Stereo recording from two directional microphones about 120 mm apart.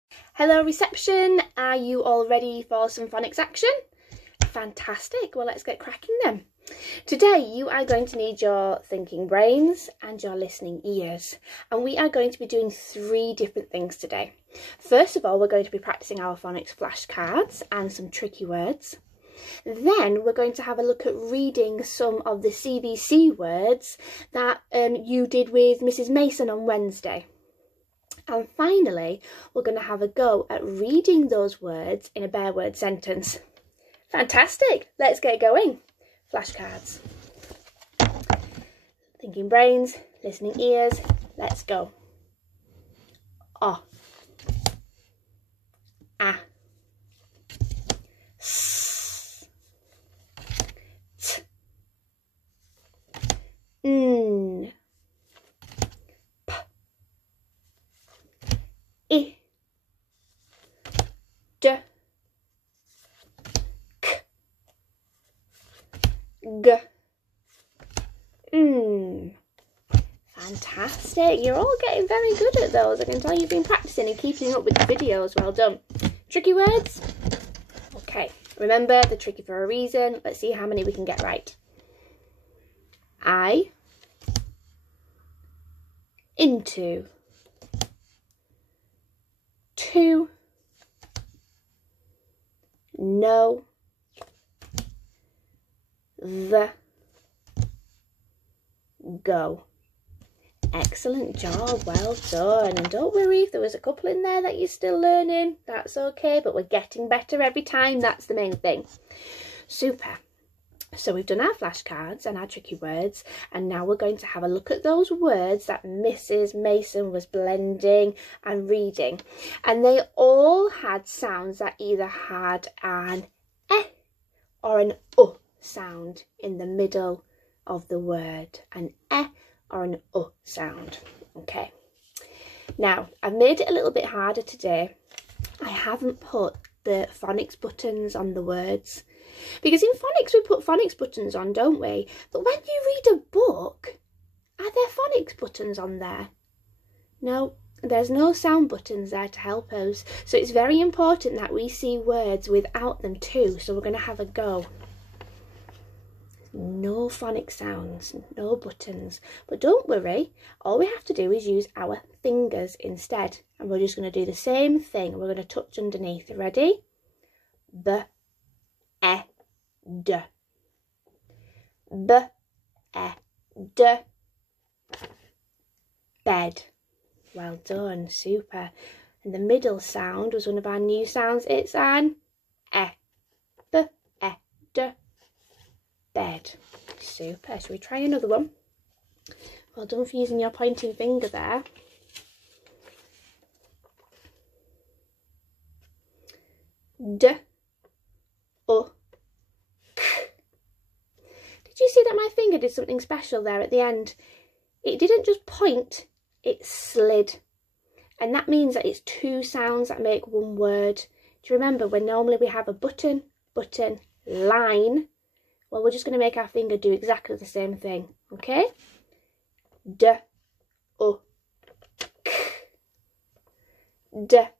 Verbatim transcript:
Hello reception, are you all ready for some phonics action? Fantastic, well let's get cracking then. Today you are going to need your thinking brains and your listening ears, and we are going to be doing three different things today. First of all, we're going to be practicing our phonics flashcards and some tricky words. Then we're going to have a look at reading some of the C B C words that um, you did with Missus Mason on Wednesday. And finally, we're going to have a go at reading those words in a bare word sentence. Fantastic! Let's get going. Flashcards. Thinking brains, listening ears, let's go. O. A. S. T. N. I, D, K, G, N. Fantastic, you're all getting very good at those. I can tell you've been practicing and keeping up with the videos. Well done. Tricky words? Okay, remember they're tricky for a reason. Let's see how many we can get right. I, into, two, no, the, go. Excellent job, well done. And don't worry if there was a couple in there that you're still learning, that's okay, but we're getting better every time, that's the main thing. Super. So we've done our flashcards and our tricky words, and now we're going to have a look at those words that Missus Mason was blending and reading. And they all had sounds that either had an eh or an uh sound in the middle of the word. An eh or an uh sound. Okay. Now, I've made it a little bit harder today. I haven't put the phonics buttons on the words. Because in phonics we put phonics buttons on, don't we? But when you read a book, are there phonics buttons on there? No, there's no sound buttons there to help us. So it's very important that we see words without them too. So we're going to have a go. No phonic sounds, no buttons. But don't worry, all we have to do is use our fingers instead. And we're just going to do the same thing. We're going to touch underneath. Ready? B, e, d. B, e, d. Bed. Well done, super. And the middle sound was one of our new sounds. It's an e. B, e, d. Bed. Super. Shall we try another one? Well done for using your pointing finger there. D, U, K. Did you see that my finger did something special there at the end? It didn't just point, it slid. And that means that it's two sounds that make one word. Do you remember when normally we have a button, button, line? Well, we're just going to make our finger do exactly the same thing, okay? D, U, K. D,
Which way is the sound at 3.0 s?
25° left (ahead or behind).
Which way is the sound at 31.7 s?
30° left (ahead or behind).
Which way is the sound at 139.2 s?
45° left (ahead or behind).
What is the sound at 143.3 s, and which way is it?
Speech, 20° left (ahead or behind).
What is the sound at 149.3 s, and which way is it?
Speech, 40° left (ahead or behind).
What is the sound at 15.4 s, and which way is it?
A woman's voice, 25° left (ahead or behind).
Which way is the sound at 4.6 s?
20° left (ahead or behind).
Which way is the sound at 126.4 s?
20° left (ahead or behind).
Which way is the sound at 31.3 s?
40° left (ahead or behind).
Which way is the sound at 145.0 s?
35° left (ahead or behind).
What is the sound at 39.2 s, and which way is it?
Speech, 30° left (ahead or behind).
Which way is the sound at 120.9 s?
15° left (ahead or behind).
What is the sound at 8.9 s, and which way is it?
A woman's voice, 30° left (ahead or behind).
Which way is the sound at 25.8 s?
30° left (ahead or behind).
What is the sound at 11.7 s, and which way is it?
A woman's voice, 25° left (ahead or behind).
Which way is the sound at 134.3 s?
60° left (ahead or behind).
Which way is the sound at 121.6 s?
30° left (ahead or behind).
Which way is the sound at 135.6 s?
25° left (ahead or behind).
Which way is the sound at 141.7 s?
40° left (ahead or behind).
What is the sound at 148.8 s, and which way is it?
Speech, 50° left (ahead or behind).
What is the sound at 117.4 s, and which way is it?
Speech, 35° left (ahead or behind).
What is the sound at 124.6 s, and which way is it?
Speech, 30° left (ahead or behind).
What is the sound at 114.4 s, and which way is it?
Speech, 50° left (ahead or behind).